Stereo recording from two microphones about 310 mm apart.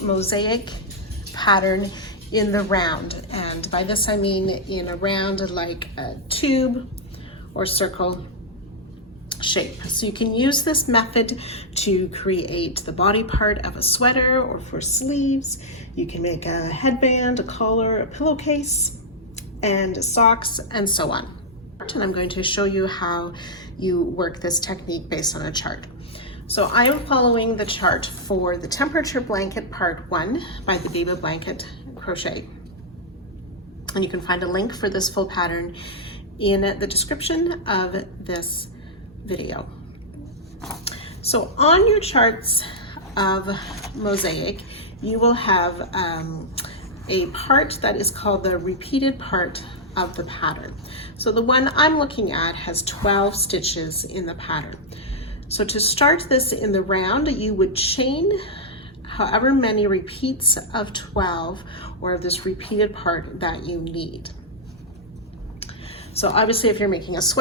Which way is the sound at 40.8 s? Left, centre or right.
Centre.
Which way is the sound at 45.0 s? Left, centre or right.
Centre.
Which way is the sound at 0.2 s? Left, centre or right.
Centre.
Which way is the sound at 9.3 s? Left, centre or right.
Centre.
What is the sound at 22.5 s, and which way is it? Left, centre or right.
Speech, centre.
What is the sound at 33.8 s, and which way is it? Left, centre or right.
Speech, centre.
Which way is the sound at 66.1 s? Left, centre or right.
Centre.